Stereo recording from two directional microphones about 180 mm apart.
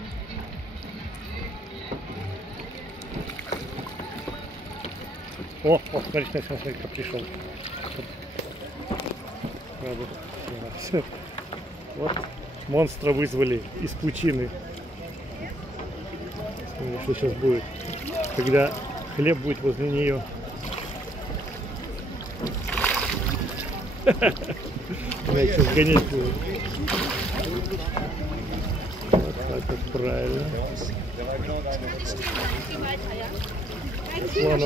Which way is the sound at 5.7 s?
10° right (ahead or behind).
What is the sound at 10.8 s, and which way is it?
Speech, 20° right (ahead or behind).